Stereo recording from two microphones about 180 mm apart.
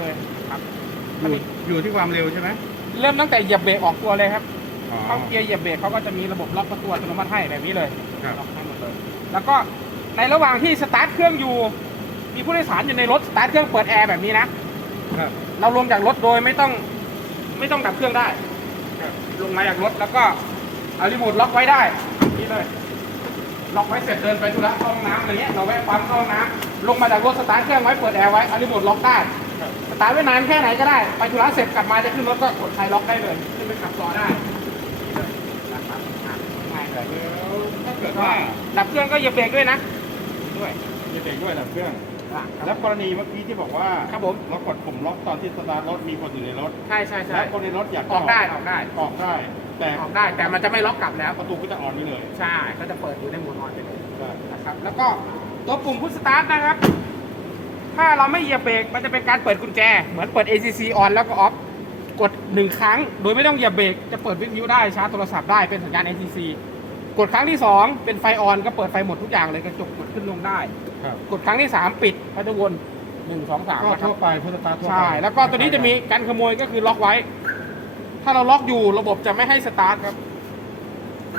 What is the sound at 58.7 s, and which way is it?
Speech, 10° left (ahead or behind).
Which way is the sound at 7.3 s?
20° right (ahead or behind).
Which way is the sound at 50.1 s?
15° left (ahead or behind).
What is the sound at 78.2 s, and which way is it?
A woman's voice, 25° right (ahead or behind).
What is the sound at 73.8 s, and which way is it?
Speech, 60° right (ahead or behind).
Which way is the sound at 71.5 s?
25° right (ahead or behind).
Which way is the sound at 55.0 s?
25° left (ahead or behind).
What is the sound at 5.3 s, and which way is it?
Speech, 20° right (ahead or behind).